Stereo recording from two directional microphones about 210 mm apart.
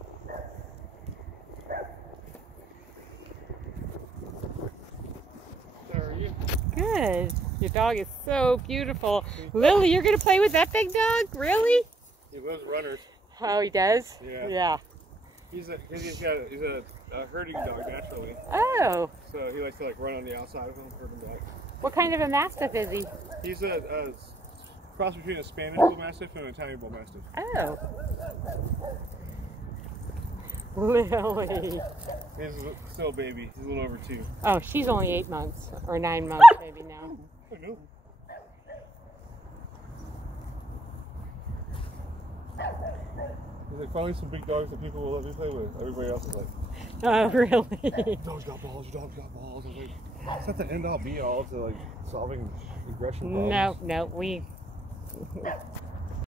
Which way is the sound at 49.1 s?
50° right (ahead or behind).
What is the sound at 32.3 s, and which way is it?
Speech, 45° right (ahead or behind).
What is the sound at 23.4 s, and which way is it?
Speech, 50° right (ahead or behind).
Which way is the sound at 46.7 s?
Centre (ahead or behind).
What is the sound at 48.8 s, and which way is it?
Speech, 30° right (ahead or behind).